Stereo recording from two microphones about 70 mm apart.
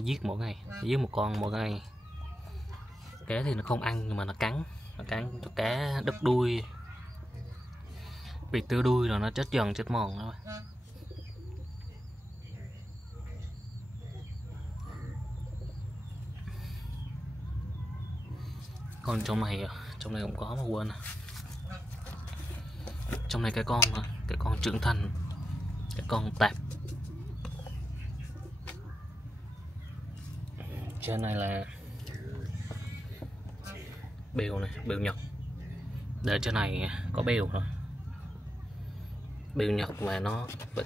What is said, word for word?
giết mỗi ngày, giết một con mỗi ngày. Cá thì nó không ăn nhưng mà nó cắn, nó cắn cho cá đứt đuôi, bị tưa đuôi rồi nó chết dần chết mòn thôi. Còn trong này, trong này cũng có mà quên. Trong này cái con, cái con trưởng thành, cái con tạp. Trên này là bèo này, bèo Nhật. Để trên này có bèo rồi, bèo Nhật mà nó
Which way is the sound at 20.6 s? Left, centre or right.
Centre.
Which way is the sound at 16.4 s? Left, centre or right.
Centre.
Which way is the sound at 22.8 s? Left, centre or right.
Centre.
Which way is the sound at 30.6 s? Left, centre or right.
Right.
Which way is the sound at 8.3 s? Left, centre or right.
Centre.